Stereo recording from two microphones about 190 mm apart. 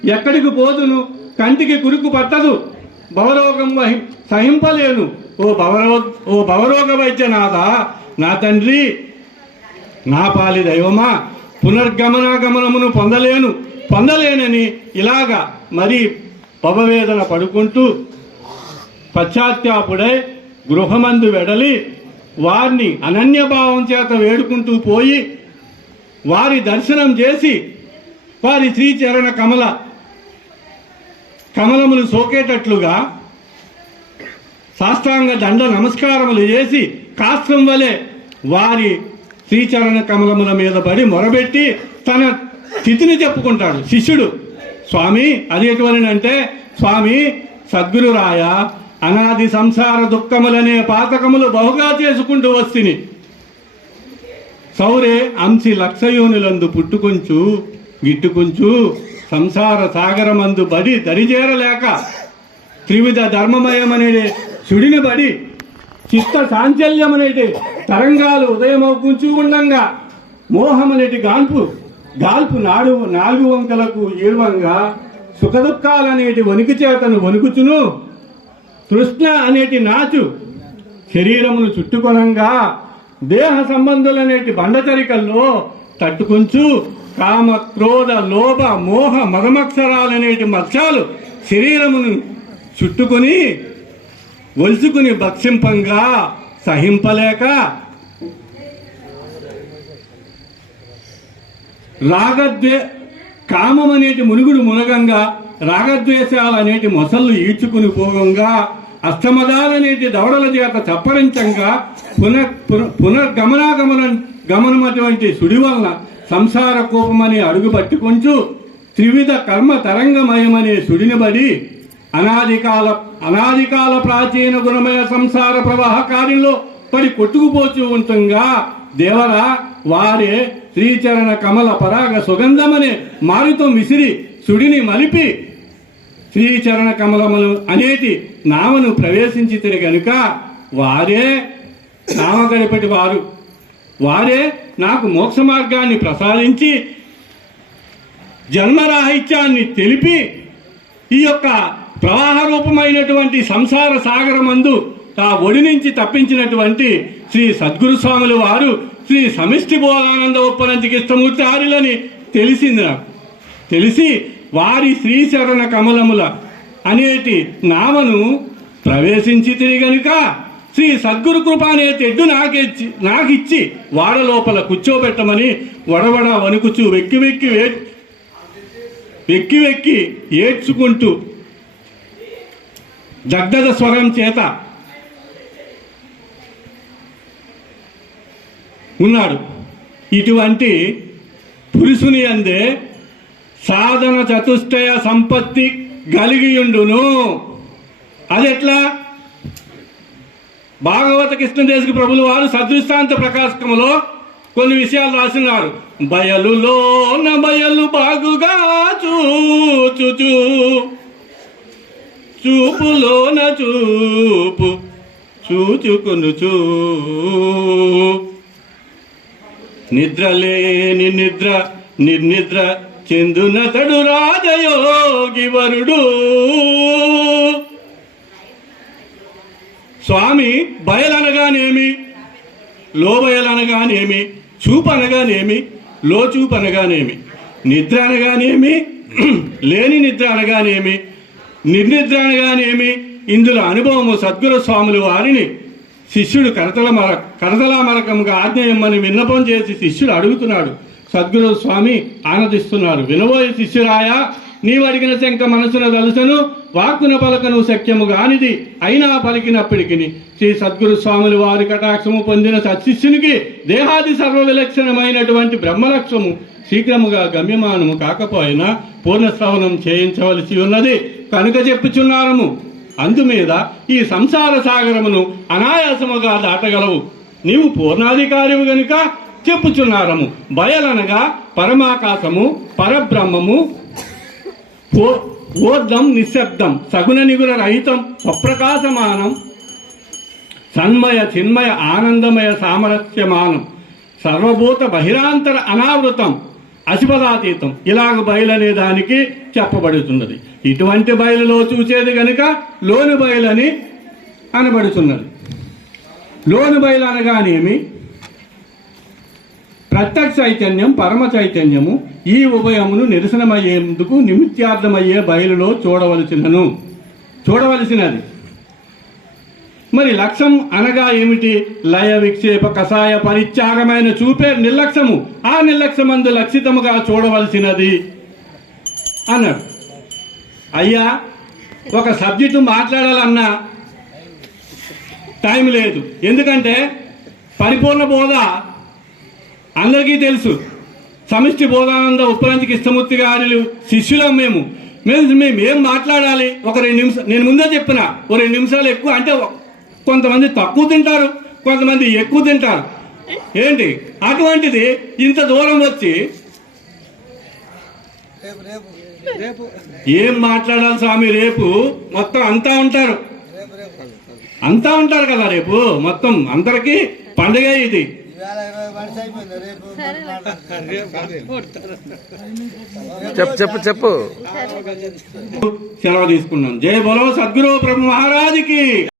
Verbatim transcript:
ఎక్కడికి పోదును కంటికి కురుకు పట్టదు భవరోగం వహి సహింపలేను ఓ భవరో ఓ భవరోగ వైద్యనాథ నా తండ్రి నా పాలి దైవమా పునర్గమనాగమనమును పొందలేను పొందలేనని ఇలాగా మరి భవవేదన పడుకుంటూ పశ్చాత్తాపుడై గృహమందు వెడలి వారిని అనన్యభావం చేత వేడుకుంటూ పోయి వారి దర్శనం చేసి వారి శ్రీచరణ కమల కమలములు సోకేటట్లుగా సాష్టాంగ దండ నమస్కారములు చేసి కాస్త్రం వలె వారి శ్రీచరణ కమలముల మీద పడి మొరబెట్టి తన స్థితిని చెప్పుకుంటాడు శిష్యుడు. స్వామి అది ఎటువంటిదంటే, స్వామి సద్గురురాయ అనాది సంసార దుఃఖములనే పాతకములు బహుగా చేసుకుంటూ వస్తుని సౌరే అంశి లక్షయోనులందు పుట్టుకొంచు గిట్టుకుంచు సంసార సాగరమందు బడి దరిచేరలేక త్రివిధ ధర్మమయమనే సుడిని బడి చిత్త సాంచల్యమనేటి తరంగాలు ఉదయమవుకుంచూ ఉండంగా మోహమనేటి గాల్పు గాల్పు నాడు నాలుగు వంకలకు ఏడువంగా సుఖదుఖాలనేటి వణుకు చేతను వణుకుచును తృష్ణ అనేటి నాచు శరీరమును చుట్టుకొనంగా దేహ సంబంధులనేటి బండచరికల్లో తట్టుకొంచు కామ క్రోధ లోభ మోహ మదమక్షరాలనేటి మత్స్యాలు శరీరమును చుట్టుకొని ఒలుచుకుని భక్షింపంగా సహింపలేక రాగద్వే కామమనేటి మునుగుడు మునగంగా రాగద్వేషాలనేటి మొసళ్ళు ఈడ్చుకుని పోగంగా అష్టమదాలనేటి దవడల చేత చప్పరించంగా పునర్ పునర్గమనాగమన గమనమటువంటి సుడి వలన సంసార కోపమని అడుగు పట్టుకొంచు త్రివిధ కర్మ తరంగమయమనే సుడిని బడి అనాదికాల అనాదికాల ప్రాచీన గుణమయ సంసార ప్రవాహకారిలో పడి కొట్టుకుపోతూ ఉంటుండగా దేవరా వారే శ్రీచరణ కమల పరాగ సుగంధమనే మారుతో విసిరి సుడిని మలిపి శ్రీచరణ కమలములు అనేటి నామను ప్రవేశించితే గనుక వారే నామగడిపటి వారు వారే నాకు మోక్ష మార్గాన్ని ప్రసాదించి జన్మరాహిత్యాన్ని తెలిపి ఈ యొక్క ప్రవాహ రూపమైనటువంటి సంసార సాగరమందు ఆ ఒడి నుంచి తప్పించినటువంటి శ్రీ సద్గురు స్వాములు వారు శ్రీ సమిష్టి బోధానంద ఉప్పనంచి కృష్ణమూర్తి ఆర్యులని తెలిసింది నాకు. తెలిసి వారి శ్రీచరణ కమలముల అనేటి నామను ప్రవేశించి తిరిగనుక శ్రీ సద్గురు కృప అనే తెడ్డు నాకిచ్చి నాకిచ్చి వాడ లోపల కూర్చోబెట్టమని వడవడ వణుకుచూ వెక్కి వెక్కి వే వెక్కి వెక్కి ఏడ్చుకుంటూ దగ్ధద స్వరం చేత ఉన్నాడు. ఇటువంటి పురుషుని అందే సాధన చతుష్టయ సంపత్తి కలిగియుండును. అది ఎట్లా? భాగవత కృష్ణదేశిక ప్రభులు వారు సదృష్టాంత ప్రకాశకములో కొన్ని విషయాలు రాసినారు. బయలులోన బయలు బాగుగా చూచుచు చూపులోన చూపు చూచుకొనుచు నిద్రలేని నిద్ర నిర్నిద్ర చెందునతడు రాజయోగి వరుడు. స్వామి బయలనగానేమి, లోబయలనగానేమి, చూపు అనగానేమి, లోచూపు అనగానేమి, నిద్ర అనగానేమి, లేని నిద్ర అనగానేమి, నిర్నిద్ర అనగానేమి, ఇందులో అనుభవము సద్గురు స్వాములు వారిని శిష్యుడు కరతల మర కరతలా మరకంగా ఆజ్ఞయమ్మని విన్నపం చేసి శిష్యుడు అడుగుతున్నాడు. సద్గురు స్వామి ఆనందిస్తున్నారు. వినబోయే శిష్యురాయా, నీవు అడిగిన శంక మనసున దలుసను, వాక్కున పలకను శక్యము గానిది, అయినా పలికినప్పటికి శ్రీ సద్గురు స్వాములు వారి కటాక్షము పొందిన సత్శిష్యునికి దేహాది సర్వ విలక్షణమైనటువంటి బ్రహ్మలక్ష్యము శీఘ్రముగా గమ్యమానము కాకపోయినా పూర్ణశ్రవణం చేయించవలసి ఉన్నది కనుక చెప్పుచున్నారము. అందుమీద ఈ సంసార సాగరమును అనాయాసముగా దాటగలవు. నీవు పూర్ణాధికారివు గనుక చెప్పుచున్నారము. బయలనగా పరమాకాశము, పరబ్రహ్మము, ఓర్ధం నిశ్శబ్దం, సగుణ నిగుణ రహితం, స్వప్రకాశమానం, సన్మయ చిన్మయ ఆనందమయ సామరస్యమానం, సర్వభూత బహిరాంతర అనావృతం, అసిపదాతీతం, ఇలాగ బయలనే దానికి చెప్పబడుతున్నది. ఇటువంటి బయలులో చూసేది గనుక లోను బయలని అనబడుతున్నది. లోను బయలు అనగానేమి? ప్రత్యక్ష చైతన్యం, పరమ చైతన్యము, ఈ ఉభయమును నిరసనమయ్యేందుకు నిమిత్యార్థమయ్యే బయలులో చూడవలసినను చూడవలసినది. మరి లక్ష్యం అనగా ఏమిటి? లయ విక్షేప కషాయ పరిత్యాగమైన చూపే నిర్లక్ష్యము. ఆ నిర్లక్ష్యమందు లక్షితముగా చూడవలసినది అన్నాడు. అయ్యా, ఒక సబ్జెక్టు మాట్లాడాలన్నా టైం లేదు. ఎందుకంటే పరిపూర్ణ బోధ అందరికీ తెలుసు. సమిష్టి బోధానంద ఉప్పరంచి కృష్ణమూర్తి గారి శిష్యులం మేము. మేము మేము ఏం మాట్లాడాలి? ఒక రెండు నిమిషాలు నేను ముందే చెప్పిన, ఓ రెండు నిమిషాలు ఎక్కువ అంటే కొంతమంది తక్కువ తింటారు, కొంతమంది ఎక్కువ తింటారు. ఏంటి అటువంటిది ఇంత దూరం వచ్చి ఏం మాట్లాడాలి స్వామి? రేపు మొత్తం అంతా ఉంటారు అంతా ఉంటారు కదా. రేపు మొత్తం అందరికీ పండుగ ఇది. చెప్పు చెప్పు సెలవు తీసుకున్నాం. జయ బోలో సద్గురు ప్రభు మహారాజుకి.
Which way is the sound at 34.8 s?
55° left (ahead or behind).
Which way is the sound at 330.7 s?
55° left (ahead or behind).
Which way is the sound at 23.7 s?
50° left (ahead or behind).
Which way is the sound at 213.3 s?
55° left (ahead or behind).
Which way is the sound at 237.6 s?
55° left (ahead or behind).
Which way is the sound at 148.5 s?
60° left (ahead or behind).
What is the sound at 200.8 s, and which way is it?
A man's voice, 55° left (ahead or behind).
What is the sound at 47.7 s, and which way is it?
Speech, 55° left (ahead or behind).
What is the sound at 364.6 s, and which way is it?
A man's voice, 55° left (ahead or behind).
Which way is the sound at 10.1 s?
50° left (ahead or behind).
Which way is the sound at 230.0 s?
55° left (ahead or behind).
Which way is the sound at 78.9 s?
50° right (ahead or behind).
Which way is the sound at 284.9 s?
50° left (ahead or behind).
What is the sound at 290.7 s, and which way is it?
A man's voice, 50° left (ahead or behind).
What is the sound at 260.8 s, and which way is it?
A man's voice, 55° left (ahead or behind).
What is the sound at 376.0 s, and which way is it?
A man's voice, 50° left (ahead or behind).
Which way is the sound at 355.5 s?
55° left (ahead or behind).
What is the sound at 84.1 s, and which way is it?
A man's voice, 65° left (ahead or behind).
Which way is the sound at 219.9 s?
55° left (ahead or behind).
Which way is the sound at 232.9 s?
55° left (ahead or behind).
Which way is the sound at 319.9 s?
60° left (ahead or behind).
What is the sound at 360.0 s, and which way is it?
A man's voice, 50° left (ahead or behind).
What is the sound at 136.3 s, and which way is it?
A man's voice, 55° left (ahead or behind).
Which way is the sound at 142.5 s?
55° left (ahead or behind).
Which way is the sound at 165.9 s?
55° left (ahead or behind).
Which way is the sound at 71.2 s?
45° right (ahead or behind).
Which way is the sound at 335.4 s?
55° left (ahead or behind).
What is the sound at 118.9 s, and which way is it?
A man's voice, 55° left (ahead or behind).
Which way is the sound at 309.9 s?
65° left (ahead or behind).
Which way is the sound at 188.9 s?
55° left (ahead or behind).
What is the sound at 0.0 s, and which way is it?
Speech, 60° left (ahead or behind).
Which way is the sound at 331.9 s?
55° left (ahead or behind).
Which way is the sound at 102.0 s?
55° left (ahead or behind).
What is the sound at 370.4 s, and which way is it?
Speech, 60° left (ahead or behind).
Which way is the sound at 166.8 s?
55° left (ahead or behind).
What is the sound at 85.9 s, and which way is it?
A man's voice, 50° left (ahead or behind).